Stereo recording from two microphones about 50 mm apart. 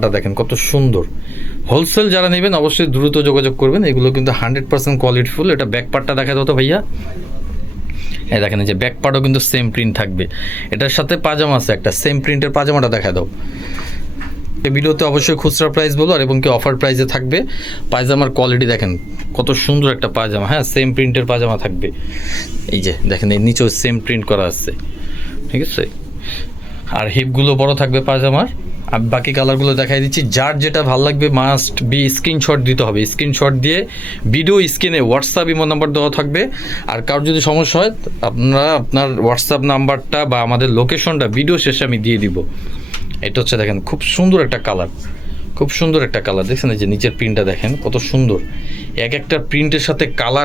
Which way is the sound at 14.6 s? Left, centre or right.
Left.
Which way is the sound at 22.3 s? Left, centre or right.
Left.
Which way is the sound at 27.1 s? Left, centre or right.
Left.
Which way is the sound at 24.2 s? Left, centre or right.
Left.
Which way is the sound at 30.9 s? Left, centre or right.
Left.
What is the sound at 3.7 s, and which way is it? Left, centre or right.
Speech, left.